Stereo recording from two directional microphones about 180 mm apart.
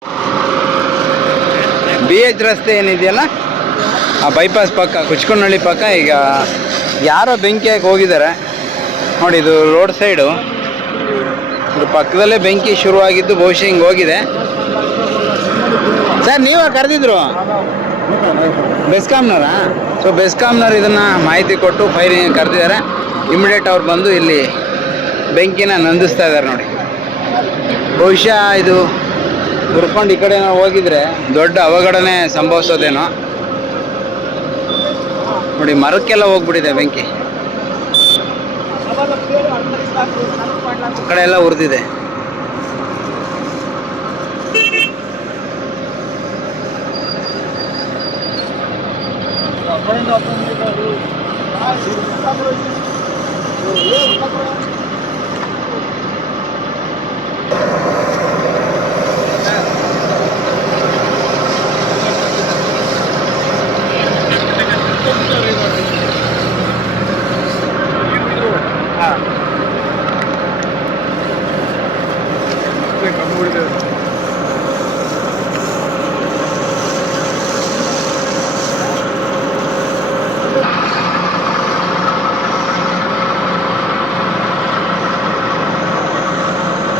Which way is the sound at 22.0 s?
5° left (ahead or behind).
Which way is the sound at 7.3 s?
25° left (ahead or behind).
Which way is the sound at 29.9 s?
30° left (ahead or behind).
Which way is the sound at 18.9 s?
45° right (ahead or behind).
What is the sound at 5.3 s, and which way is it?
Speech, centre (ahead or behind).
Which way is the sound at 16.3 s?
20° right (ahead or behind).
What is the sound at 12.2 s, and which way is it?
Speech, centre (ahead or behind).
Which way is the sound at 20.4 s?
10° right (ahead or behind).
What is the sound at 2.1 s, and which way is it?
A man's voice, 15° left (ahead or behind).